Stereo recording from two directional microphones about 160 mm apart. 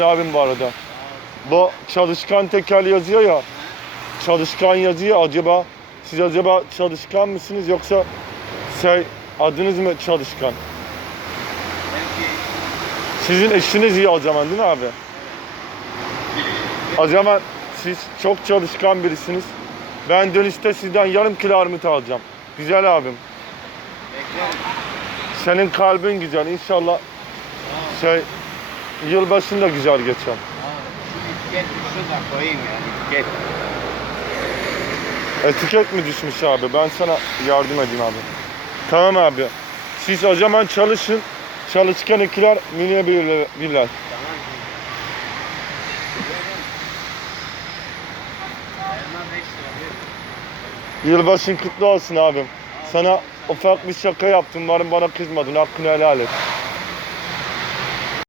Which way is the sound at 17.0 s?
55° left (ahead or behind).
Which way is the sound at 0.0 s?
55° left (ahead or behind).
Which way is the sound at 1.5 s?
65° left (ahead or behind).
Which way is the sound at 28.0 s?
65° left (ahead or behind).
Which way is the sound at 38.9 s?
40° left (ahead or behind).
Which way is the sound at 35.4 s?
55° left (ahead or behind).